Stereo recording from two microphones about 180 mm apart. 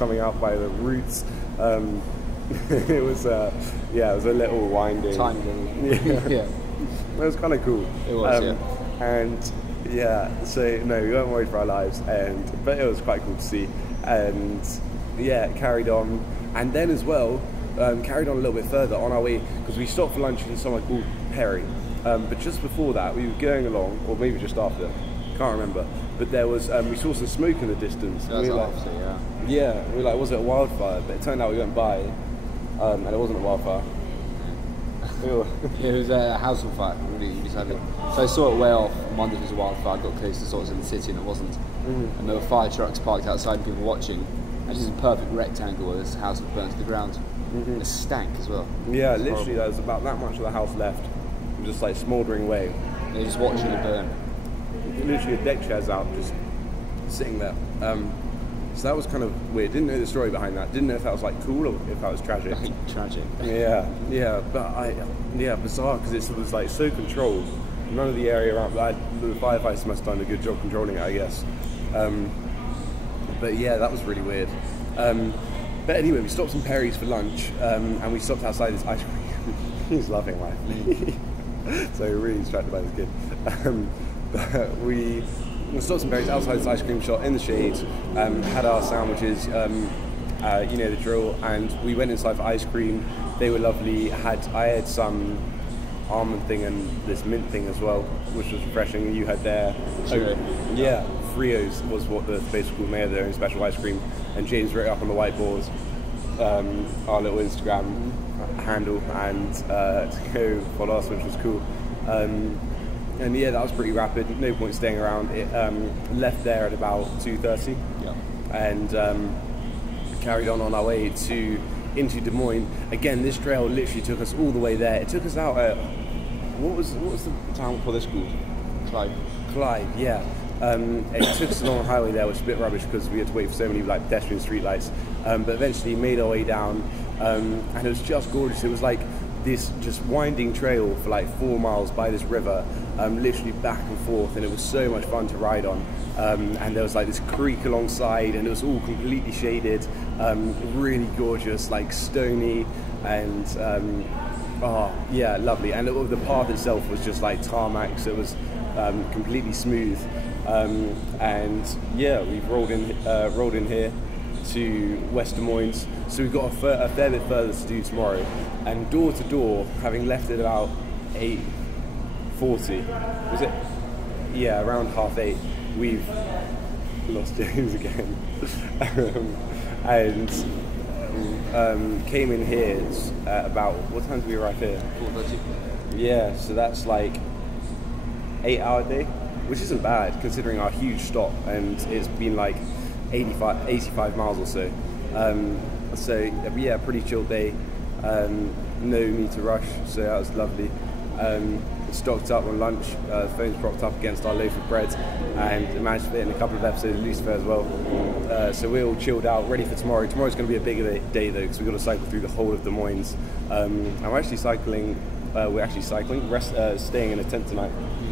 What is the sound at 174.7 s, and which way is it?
Speech, 10° left (ahead or behind).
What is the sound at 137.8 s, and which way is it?
Speech, 15° left (ahead or behind).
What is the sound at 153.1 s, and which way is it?
Speech, 10° left (ahead or behind).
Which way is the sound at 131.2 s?
30° right (ahead or behind).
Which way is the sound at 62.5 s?
25° right (ahead or behind).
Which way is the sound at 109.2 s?
10° left (ahead or behind).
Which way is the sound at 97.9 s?
10° left (ahead or behind).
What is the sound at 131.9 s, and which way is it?
Speech, 15° left (ahead or behind).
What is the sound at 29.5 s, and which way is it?
Speech, centre (ahead or behind).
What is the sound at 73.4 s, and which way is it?
A man's voice, 15° left (ahead or behind).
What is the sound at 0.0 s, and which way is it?
Speech, 15° left (ahead or behind).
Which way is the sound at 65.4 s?
15° left (ahead or behind).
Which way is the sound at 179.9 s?
10° left (ahead or behind).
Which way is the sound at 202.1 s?
10° left (ahead or behind).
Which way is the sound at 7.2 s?
15° left (ahead or behind).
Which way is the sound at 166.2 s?
10° left (ahead or behind).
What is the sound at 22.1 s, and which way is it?
Speech, 10° left (ahead or behind).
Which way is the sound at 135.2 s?
10° left (ahead or behind).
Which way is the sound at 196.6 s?
10° left (ahead or behind).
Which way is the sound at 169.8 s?
10° left (ahead or behind).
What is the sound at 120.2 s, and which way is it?
Speech, 10° left (ahead or behind).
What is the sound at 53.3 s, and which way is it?
Speech, 25° right (ahead or behind).